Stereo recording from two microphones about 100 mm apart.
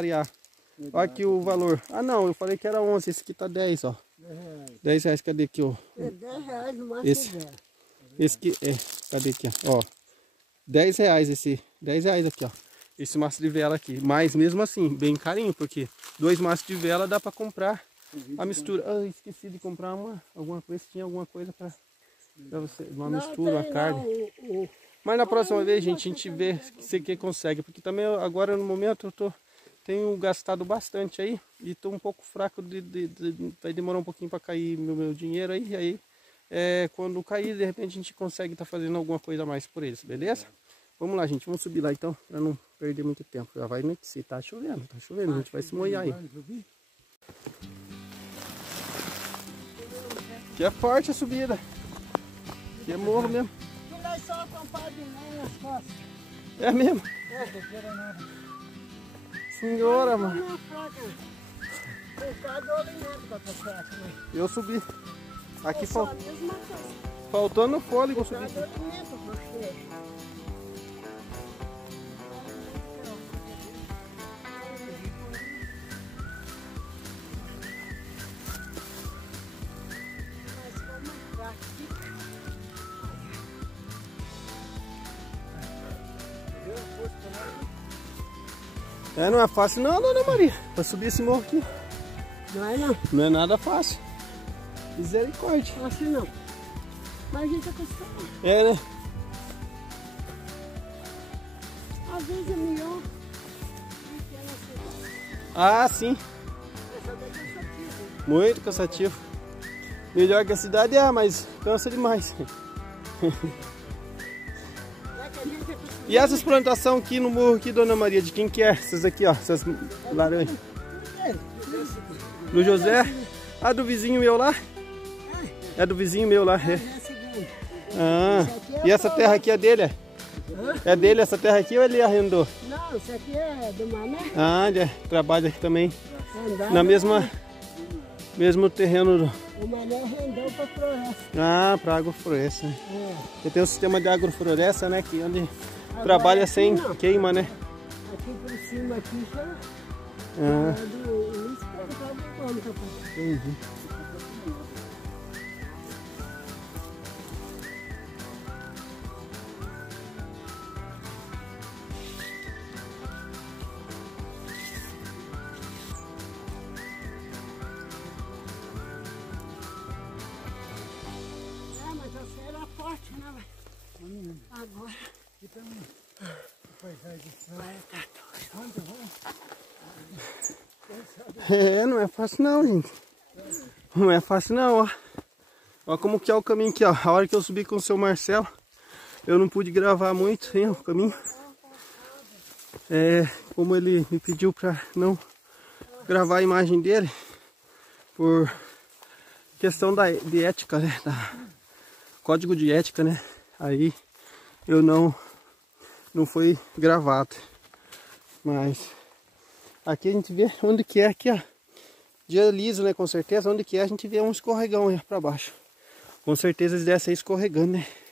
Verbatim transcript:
Olha aqui o valor. Ah não, eu falei que era onze, esse aqui tá dez, ó. dez reais, cadê aqui, ó? É dez reais no máximo. Esse, esse aqui, é, cadê aqui, ó? dez reais esse, dez reais aqui, ó. Esse maço de vela aqui. Mas mesmo assim, bem carinho, porque dois maços de vela dá pra comprar a mistura. Ah, esqueci de comprar uma, alguma coisa, tinha alguma coisa pra, pra você, uma não, mistura, uma carne. Não, o, o... Mas na próxima vez, gente, a gente vê se que consegue, porque também agora no momento eu tô, tenho gastado bastante aí e tô um pouco fraco, de, de, de, vai demorar um pouquinho pra cair meu, meu dinheiro aí, e aí é, quando cair, de repente a gente consegue estar tá fazendo alguma coisa a mais por eles, beleza? Vamos lá, gente, vamos subir lá então, pra não perder muito tempo. Já vai anoitecer, tá chovendo, tá chovendo, a gente vai se molhar aí. Aqui é forte a subida, aqui é morro mesmo. Só tampado de mão nas costas. É mesmo? É, não quero nada. Senhora, mano. Eu subi. Aqui fal... faltando fôlego, eu subi. É, não é fácil não, dona Maria, pra subir esse morro aqui. Não é não. Não é nada fácil. Misericórdia. Fácil não. Mas a gente acostuma. É, né? Às vezes é melhor. Ah, sim. Essa daí é cansativo. Muito cansativo. Melhor que a cidade é, mas cansa demais. E essas plantações aqui no morro aqui, dona Maria, de quem que é? Essas aqui, ó, essas laranjas. Do José? Ah, do vizinho meu lá? É do vizinho meu lá, é. Ah, e essa terra aqui é dele, é? É dele essa terra aqui ou ele arrendou? Não, isso aqui é do Mané. Ah, ele trabalha aqui também. Na mesma, mesmo terreno do... O Mané arrendou para floresta. Ah, para agrofloresta. É. Porque tem um sistema de agrofloresta, né, que onde... Agora trabalha sem não. Queima, né? Aqui por cima, aqui já ah. é do isso que eu tava falando, rapaz. Entendi. É, mas você era forte, né, velho? Agora... É, não é fácil não, gente. Não é fácil não, ó. Ó como que é o caminho aqui, ó. A hora que eu subi com o seu Marcelo, eu não pude gravar muito, hein, o caminho. É, como ele me pediu pra não gravar a imagem dele, por questão da, de ética, né, da código de ética, né. Aí eu não... não foi gravado, mas aqui a gente vê onde que é aqui, ó, dia liso, né, com certeza, onde que é a gente vê um escorregão aí pra baixo, com certeza eles descem aí escorregando, né,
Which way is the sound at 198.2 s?
5° left (ahead or behind).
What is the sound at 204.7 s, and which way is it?
Speech, 25° left (ahead or behind).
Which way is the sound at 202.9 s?
25° left (ahead or behind).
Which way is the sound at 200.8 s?
Centre (ahead or behind).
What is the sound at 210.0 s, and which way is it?
Speech, 30° left (ahead or behind).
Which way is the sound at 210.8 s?
30° left (ahead or behind).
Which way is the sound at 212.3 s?
Centre (ahead or behind).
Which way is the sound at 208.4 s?
20° left (ahead or behind).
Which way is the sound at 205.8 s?
30° left (ahead or behind).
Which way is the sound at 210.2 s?
50° left (ahead or behind).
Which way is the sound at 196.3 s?
Centre (ahead or behind).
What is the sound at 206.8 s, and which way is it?
Speech, 5° left (ahead or behind).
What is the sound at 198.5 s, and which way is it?
Speech, 15° left (ahead or behind).